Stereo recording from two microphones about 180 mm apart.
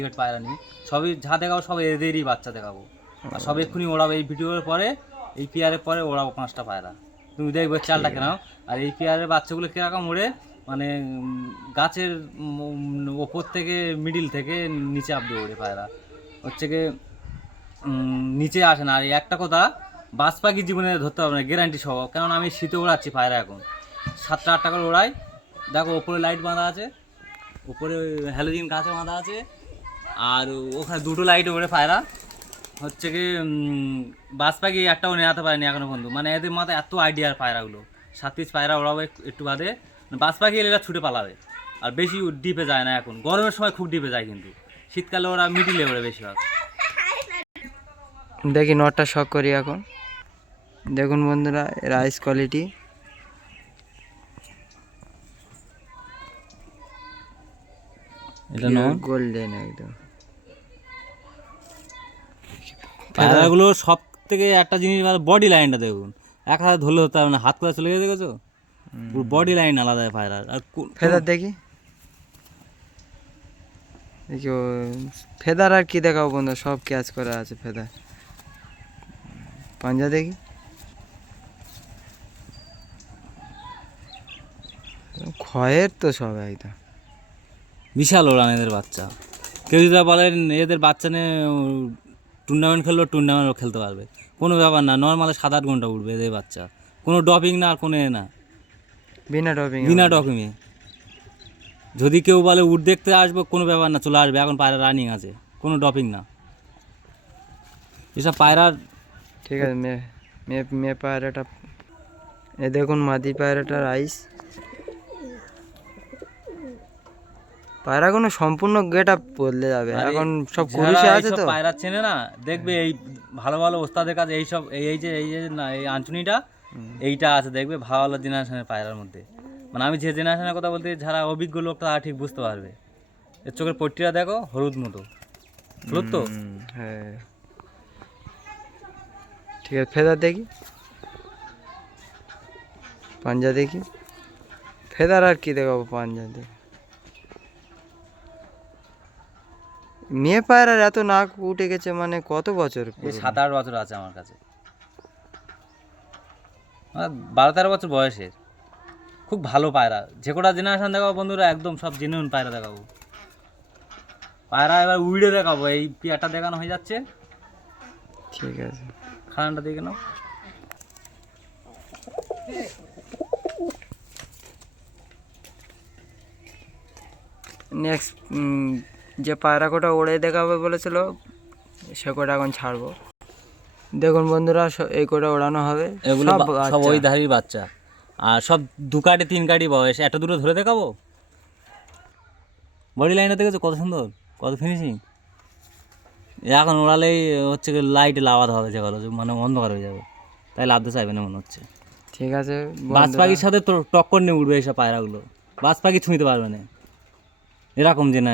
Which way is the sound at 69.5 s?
45° right (ahead or behind).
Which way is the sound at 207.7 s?
45° right (ahead or behind).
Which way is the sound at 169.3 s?
15° left (ahead or behind).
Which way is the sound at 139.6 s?
Centre (ahead or behind).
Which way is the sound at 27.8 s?
20° right (ahead or behind).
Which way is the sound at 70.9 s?
5° left (ahead or behind).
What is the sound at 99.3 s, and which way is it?
Speech, centre (ahead or behind).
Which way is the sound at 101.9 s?
45° right (ahead or behind).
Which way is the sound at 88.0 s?
45° right (ahead or behind).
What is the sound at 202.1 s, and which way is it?
Speech, centre (ahead or behind).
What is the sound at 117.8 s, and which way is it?
Speech, centre (ahead or behind).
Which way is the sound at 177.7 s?
10° left (ahead or behind).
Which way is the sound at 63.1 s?
40° right (ahead or behind).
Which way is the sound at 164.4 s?
15° left (ahead or behind).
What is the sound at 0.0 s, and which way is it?
Speech, 20° left (ahead or behind).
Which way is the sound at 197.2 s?
45° right (ahead or behind).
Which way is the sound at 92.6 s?
45° right (ahead or behind).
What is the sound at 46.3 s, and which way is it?
Children playing, 50° right (ahead or behind).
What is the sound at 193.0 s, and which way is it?
A man's voice, 45° right (ahead or behind).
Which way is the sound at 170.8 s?
40° left (ahead or behind).